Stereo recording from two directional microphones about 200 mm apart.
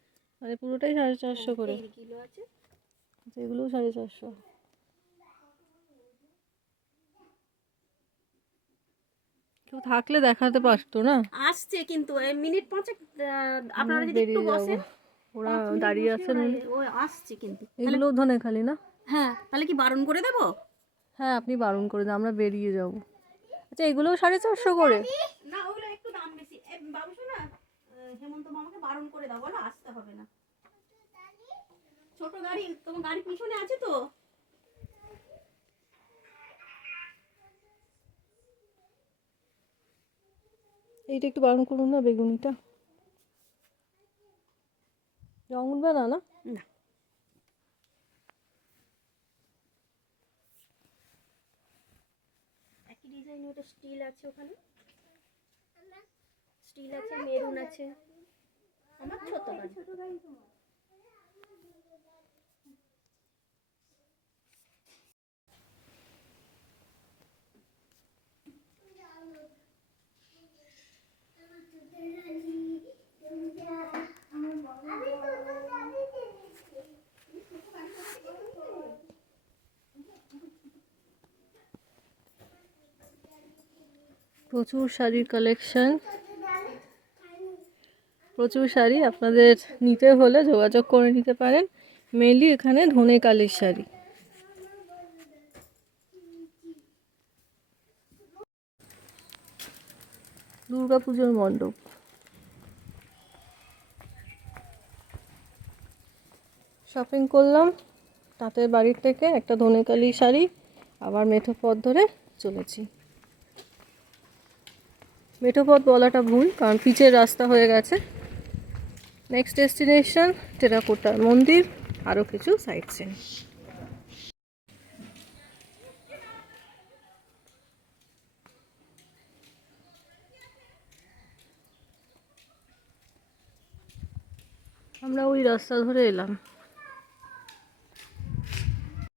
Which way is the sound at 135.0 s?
15° left (ahead or behind).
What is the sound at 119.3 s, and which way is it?
Speech, 15° right (ahead or behind).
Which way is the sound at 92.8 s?
35° right (ahead or behind).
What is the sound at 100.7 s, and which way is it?
Speech, 15° right (ahead or behind).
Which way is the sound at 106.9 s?
20° right (ahead or behind).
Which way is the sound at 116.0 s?
15° right (ahead or behind).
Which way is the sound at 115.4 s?
15° right (ahead or behind).